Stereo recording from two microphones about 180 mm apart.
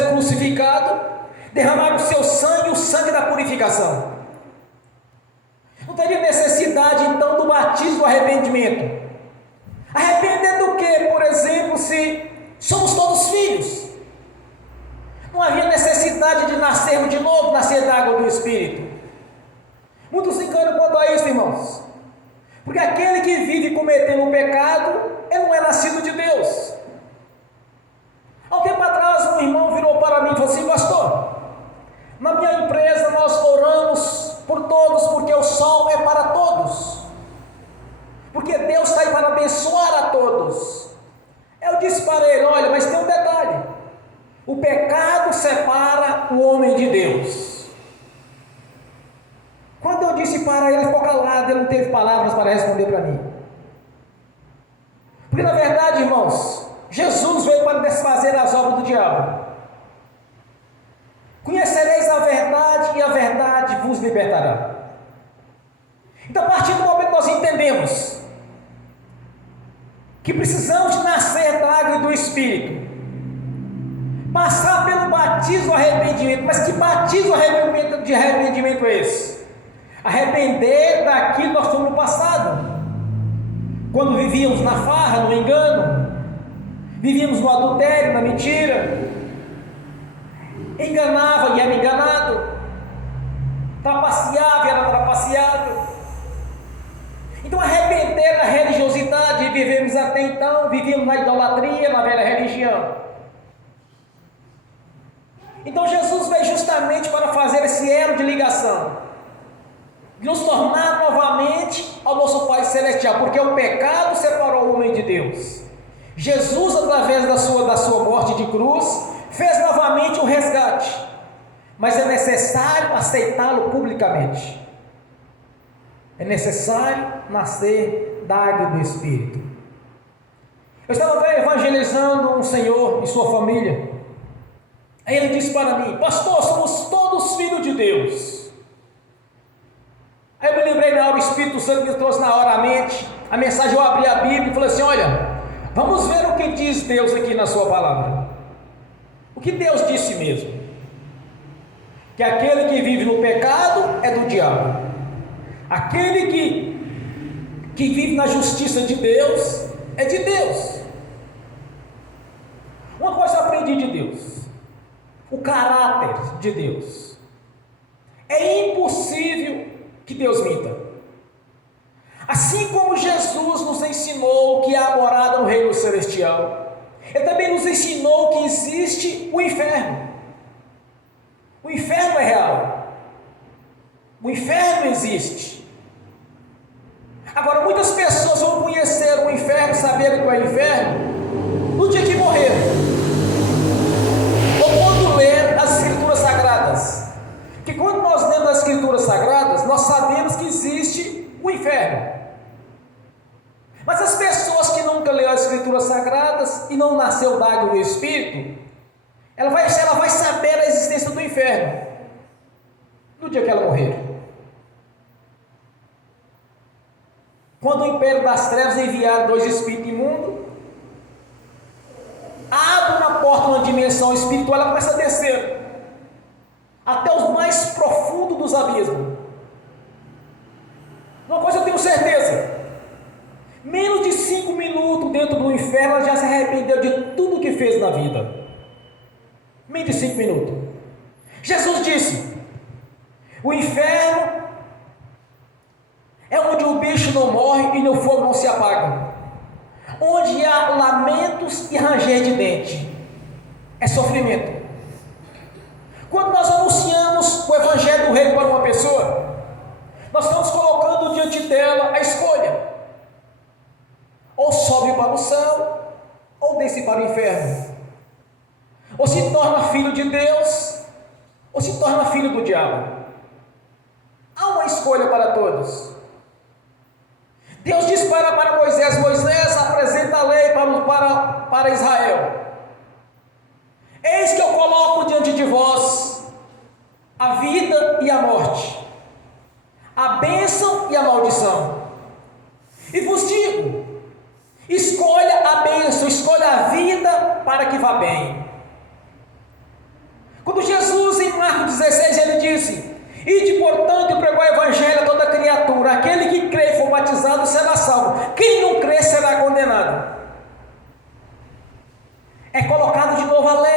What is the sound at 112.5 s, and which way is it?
A man's voice, 55° left (ahead or behind).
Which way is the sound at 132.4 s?
55° left (ahead or behind).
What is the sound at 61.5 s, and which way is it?
A man's voice, 55° left (ahead or behind).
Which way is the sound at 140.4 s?
55° left (ahead or behind).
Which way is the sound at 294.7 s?
55° left (ahead or behind).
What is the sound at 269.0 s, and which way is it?
A man's voice, 55° left (ahead or behind).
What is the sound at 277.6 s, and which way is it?
A man's voice, 55° left (ahead or behind).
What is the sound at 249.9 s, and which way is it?
A woman's voice, 55° left (ahead or behind).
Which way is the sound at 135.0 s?
55° left (ahead or behind).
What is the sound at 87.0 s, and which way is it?
Speech, 55° left (ahead or behind).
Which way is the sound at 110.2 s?
55° left (ahead or behind).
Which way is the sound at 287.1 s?
55° left (ahead or behind).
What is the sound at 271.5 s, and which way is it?
A man's voice, 55° left (ahead or behind).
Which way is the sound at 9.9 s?
55° left (ahead or behind).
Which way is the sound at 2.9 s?
55° left (ahead or behind).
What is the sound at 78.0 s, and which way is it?
Speech, 55° left (ahead or behind).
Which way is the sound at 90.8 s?
55° left (ahead or behind).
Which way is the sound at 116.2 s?
55° left (ahead or behind).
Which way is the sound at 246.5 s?
55° left (ahead or behind).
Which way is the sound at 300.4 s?
55° left (ahead or behind).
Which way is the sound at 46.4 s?
55° left (ahead or behind).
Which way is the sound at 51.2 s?
55° left (ahead or behind).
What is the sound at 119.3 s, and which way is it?
A man's voice, 55° left (ahead or behind).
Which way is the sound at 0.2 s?
55° left (ahead or behind).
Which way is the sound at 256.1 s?
55° left (ahead or behind).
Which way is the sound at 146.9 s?
55° left (ahead or behind).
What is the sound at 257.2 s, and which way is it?
Music, 55° left (ahead or behind).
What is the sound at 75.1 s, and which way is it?
Speech, 55° left (ahead or behind).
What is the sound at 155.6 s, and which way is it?
Speech, 55° left (ahead or behind).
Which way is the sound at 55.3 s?
55° left (ahead or behind).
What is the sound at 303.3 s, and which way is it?
A man's voice, 55° left (ahead or behind).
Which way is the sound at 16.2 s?
55° left (ahead or behind).